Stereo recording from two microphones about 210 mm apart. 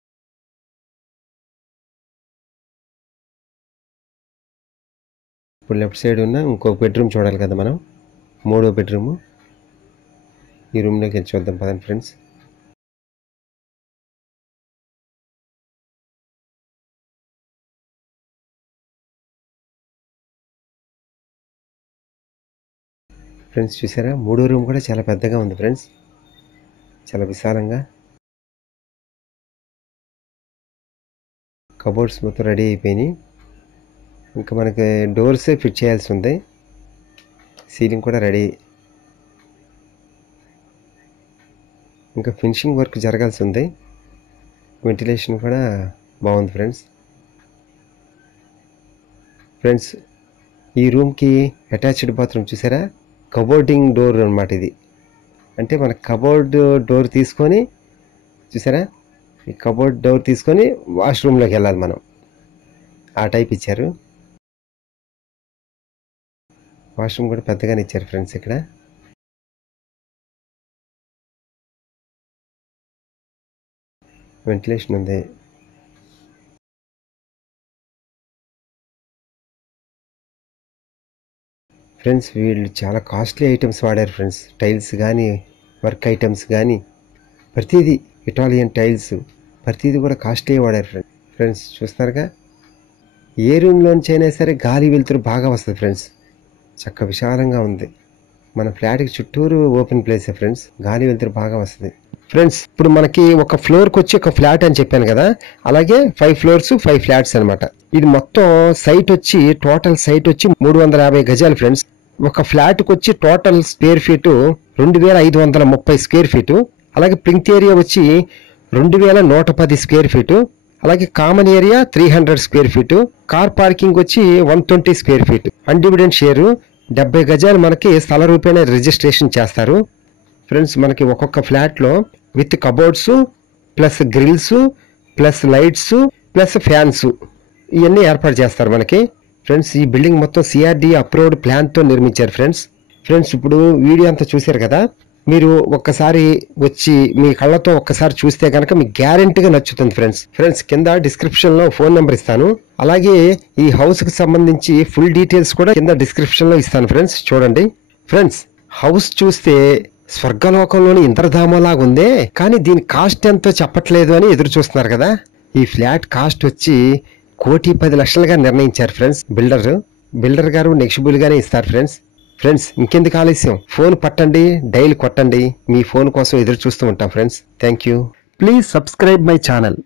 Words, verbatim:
ఇప్పుడు left side ఉన్న ఇంకొక బెడ్రూమ్ చూడాలి కదా మనం, మూడో బెడ్రూము. ఈ రూమ్లోకి వెళ్ళి చూద్దాం పదండి ఫ్రెండ్స్. ఫ్రెండ్స్ చూసారా, మూడో రూమ్ కూడా చాలా పెద్దగా ఉంది ఫ్రెండ్స్, చాలా విశాలంగా. కబోర్డ్స్ మొత్తం రెడీ అయిపోయినాయి. ఇంకా మనకి డోర్సే ఫిట్ చేయాల్సి ఉంది. సీలింగ్ కూడా రెడీ, ఇంకా ఫినిషింగ్ వర్క్ జరగాల్సి ఉంది. వెంటిలేషన్ కూడా బాగుంది ఫ్రెండ్స్. ఫ్రెండ్స్ ఈ రూమ్కి అటాచ్డ్ బాత్రూమ్ చూసారా, కబోర్డింగ్ డోర్ అనమాట ఇది. అంటే మన కబోర్డ్ డోర్ తీసుకొని చూసారా, ఈ కబోర్డ్ డోర్ తీసుకొని వాష్రూమ్లోకి వెళ్ళాలి మనం, ఆ టైప్ ఇచ్చారు. వాష్రూమ్ కూడా పెద్దగానే ఇచ్చారు ఫ్రెండ్స్. ఇక్కడ వెంటిలేషన్ ఉంది. ఫ్రెండ్స్ వీళ్ళు చాలా కాస్ట్లీ ఐటమ్స్ వాడారు ఫ్రెండ్స్. టైల్స్ కానీ, వర్క్ ఐటమ్స్ కానీ, ప్రతిదీ ఇటాలియన్ టైల్స్, ప్రతిదీ కూడా కాస్ట్లీ వాడారు ఫ్రెండ్స్. ఫ్రెండ్స్ చూస్తారుగా, ఏ రూమ్లోంచి అయినా సరే గాలి వెలుతురు బాగా వస్తుంది ఫ్రెండ్స్. చక్క విశాలంగా ఉంది. మన ఫ్లాట్కి చుట్టూరు ఓపెన్ ప్లేసే ఫ్రెండ్స్, గాలి వెలుతురు బాగా వస్తుంది. ఫ్రెండ్స్ ఇప్పుడు మనకి ఒక ఫ్లోర్కి వచ్చి ఒక ఫ్లాట్ అని చెప్పాను కదా, అలాగే ఫైవ్ ఫ్లోర్స్ ఫైవ్ ఫ్లాట్స్ అనమాట. ఇది మొత్తం సైట్ వచ్చి టోటల్ సైట్ వచ్చి మూడు వందల యాభై గజాలు ఫ్రెండ్స్. ఒక ఫ్లాట్కి వచ్చి టోటల్ స్క్వేర్ ఫీటు రెండు వేల ఐదు వందల ముప్పై స్క్వేర్ ఫీటు. అలాగే ప్లింత్ ఏరియా వచ్చి రెండు వేల నూట పది స్క్వేర్ ఫీటు. అలాగే common area three hundred square feet. Car parking వచ్చి one twenty square feet. Undivided share డెబ్బై గజాలు మనకి స్థల రూపేణ రిజిస్ట్రేషన్ చేస్తారు ఫ్రెండ్స్. మనకి ఒక్కొక్క ఫ్లాట్లో with cupboards plus grills plus lights plus fans ఇవన్నీ ఏర్పాటు చేస్తారు మనకి ఫ్రెండ్స్. ఈ బిల్డింగ్ మొత్తం సిఆర్డి అప్రూవ్డ్ ప్లాన్తో నిర్మించారు ఫ్రెండ్స్. ఫ్రెండ్స్ ఇప్పుడు వీడియో అంతా చూశారు కదా, మీరు ఒక్కసారి వచ్చి మీ కళ్ళతో ఒక్కసారి చూస్తే కనుక మీకు గ్యారెంటీగా నచ్చుతుంది ఫ్రెండ్స్. ఫ్రెండ్స్ కింద డిస్క్రిప్షన్ లో ఫోన్ నెంబర్ ఇస్తాను, అలాగే ఈ హౌస్ కి సంబంధించి ఫుల్ డీటెయిల్స్ కూడా కింద డిస్క్రిప్షన్ లో ఇస్తాను ఫ్రెండ్స్. చూడండి ఫ్రెండ్స్, హౌస్ చూస్తే స్వర్గలోకంలోని ఇంద్రధామలాగా ఉందే, కానీ దీని కాస్ట్ ఎంతో చెప్పట్లేదు అని ఎదురు చూస్తున్నారు కదా. ఈ ఫ్లాట్ కాస్ట్ వచ్చి కోటి పది లక్షలుగా నిర్ణయించారు ఫ్రెండ్స్. బిల్డర్ బిల్డర్ గారు నెక్స్టబుల్ గానే ఇస్తారు ఫ్రెండ్స్. ఫ్రెండ్స్ ఇంకెందుకు ఆలస్యం, ఫోన్ పట్టండి, డైల్ కొట్టండి, మీ ఫోన్ కోసం ఎదురు చూస్తూ ఉంటాం friends. Thank you. Please subscribe my channel.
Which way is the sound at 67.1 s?
35° left (ahead or behind).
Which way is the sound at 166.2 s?
40° left (ahead or behind).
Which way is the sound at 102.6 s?
60° left (ahead or behind).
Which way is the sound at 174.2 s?
75° left (ahead or behind).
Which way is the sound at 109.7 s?
65° left (ahead or behind).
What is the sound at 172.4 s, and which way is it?
Speech, 60° left (ahead or behind).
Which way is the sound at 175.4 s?
35° left (ahead or behind).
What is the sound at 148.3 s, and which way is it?
Speech, 70° left (ahead or behind).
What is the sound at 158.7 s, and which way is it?
Speech, 40° left (ahead or behind).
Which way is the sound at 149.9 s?
65° left (ahead or behind).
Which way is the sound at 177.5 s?
40° left (ahead or behind).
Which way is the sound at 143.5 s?
50° left (ahead or behind).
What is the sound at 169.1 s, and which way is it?
Speech, 70° left (ahead or behind).